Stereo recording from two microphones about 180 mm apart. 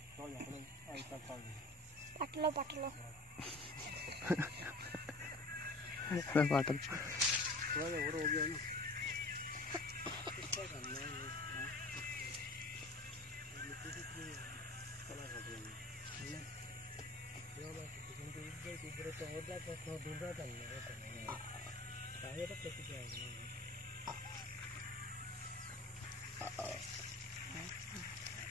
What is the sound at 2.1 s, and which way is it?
Speech, 65° right (ahead or behind).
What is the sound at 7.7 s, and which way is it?
Honk, 55° right (ahead or behind).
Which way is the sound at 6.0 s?
15° left (ahead or behind).